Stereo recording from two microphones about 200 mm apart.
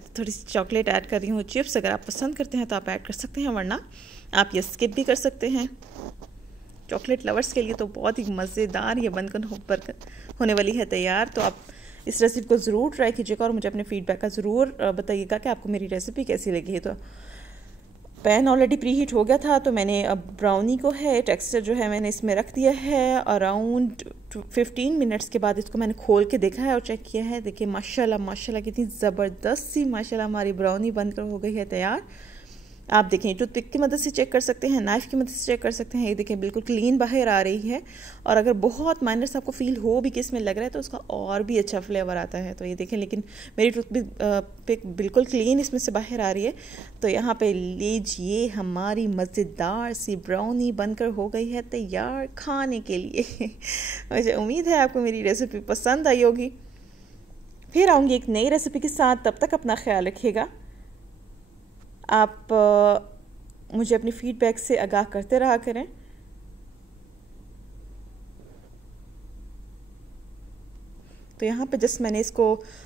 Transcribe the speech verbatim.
थोड़ी सी chocolate add कर रही हूँ। चिप्स अगर आप पसंद करते हैं तो आप ऐड कर सकते हैं, वरना आप ये स्किप भी कर सकते हैं। चॉकलेट लवर्स के लिए तो बहुत ही मज़ेदार ये बनकर होने वाली है तैयार। तो आप इस रेसिपी को ज़रूर ट्राई कीजिएगा और मुझे अपने फीडबैक का ज़रूर बताइएगा कि आपको मेरी रेसिपी कैसी लगी है। तो पैन ऑलरेडी प्री हीट हो गया था, तो मैंने अब ब्राउनी को है टेक्सचर जो है मैंने इसमें रख दिया है। अराउंड फिफ्टीन मिनट्स के बाद इसको मैंने खोल के देखा है और चेक किया है। देखिए माशाल्लाह माशाल्लाह कितनी ज़बरदस्त सी माशाल्लाह हमारी ब्राउनी बनकर हो गई है तैयार। आप देखें टूथपिक की मदद से चेक कर सकते हैं, नाइफ़ की मदद से चेक कर सकते हैं। ये देखें बिल्कुल क्लीन बाहर आ रही है। और अगर बहुत माइनस आपको फील हो भी कि इसमें लग रहा है तो उसका और भी अच्छा फ्लेवर आता है। तो ये देखें, लेकिन मेरी टूथपिक बिल्कुल क्लीन इसमें से बाहर आ रही है। तो यहाँ पे लीजिए हमारी मज़ेदार सी ब्राउनी बनकर हो गई है तैयार खाने के लिए। मुझे उम्मीद है आपको मेरी रेसिपी पसंद आई होगी। फिर आऊँगी एक नई रेसिपी के साथ, तब तक अपना ख्याल रखिएगा। आप आ, मुझे अपनी फीडबैक से आगाह करते रहा करें। तो यहाँ पे जस्ट मैंने इसको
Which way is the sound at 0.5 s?
5° right (ahead or behind).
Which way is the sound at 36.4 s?
10° right (ahead or behind).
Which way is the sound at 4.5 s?
30° left (ahead or behind).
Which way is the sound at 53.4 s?
10° right (ahead or behind).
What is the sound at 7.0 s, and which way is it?
A woman's voice, 5° right (ahead or behind).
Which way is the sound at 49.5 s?
5° right (ahead or behind).